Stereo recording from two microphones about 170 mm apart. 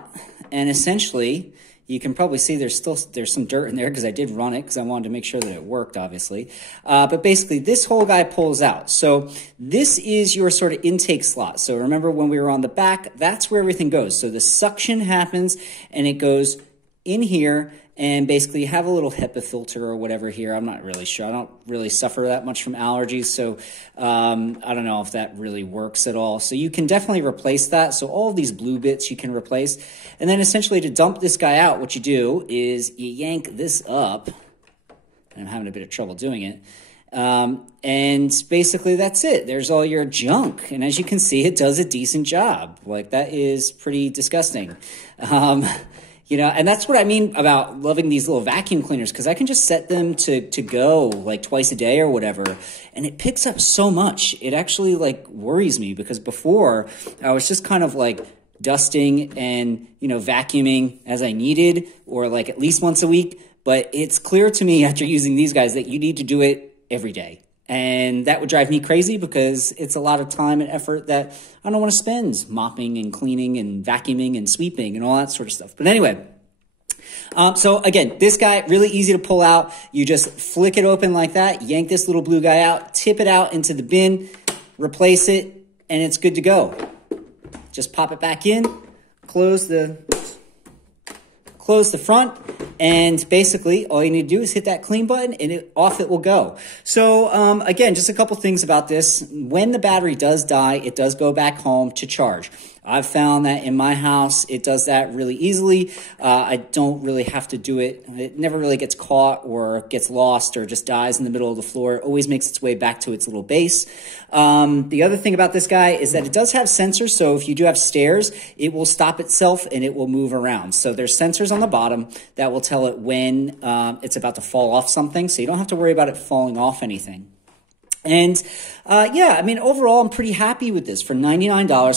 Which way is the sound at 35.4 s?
40° right (ahead or behind).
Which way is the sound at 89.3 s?
55° right (ahead or behind).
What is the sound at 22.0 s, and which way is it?
Speech, 40° right (ahead or behind).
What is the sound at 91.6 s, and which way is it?
Speech, 35° right (ahead or behind).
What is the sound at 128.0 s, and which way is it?
Speech, 40° right (ahead or behind).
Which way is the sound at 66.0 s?
35° right (ahead or behind).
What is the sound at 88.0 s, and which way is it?
Speech, 45° right (ahead or behind).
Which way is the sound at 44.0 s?
40° right (ahead or behind).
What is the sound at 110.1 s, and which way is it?
Speech, 40° right (ahead or behind).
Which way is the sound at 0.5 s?
45° right (ahead or behind).